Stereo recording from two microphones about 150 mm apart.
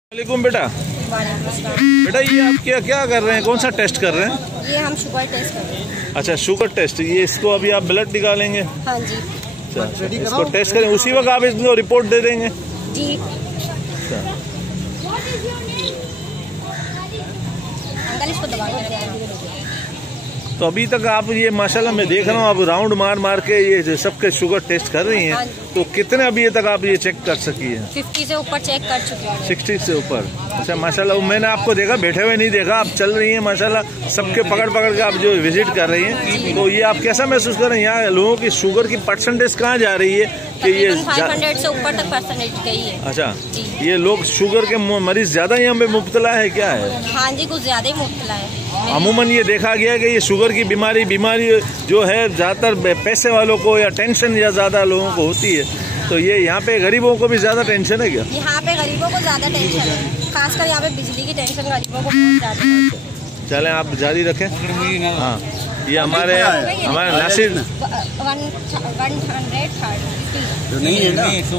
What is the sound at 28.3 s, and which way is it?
Speech, 5° right (ahead or behind).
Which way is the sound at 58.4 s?
10° right (ahead or behind).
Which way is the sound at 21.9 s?
25° left (ahead or behind).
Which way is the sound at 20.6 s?
10° left (ahead or behind).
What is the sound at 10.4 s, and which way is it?
Speech, 15° left (ahead or behind).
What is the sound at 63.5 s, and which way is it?
Speech, 10° left (ahead or behind).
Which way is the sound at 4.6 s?
15° right (ahead or behind).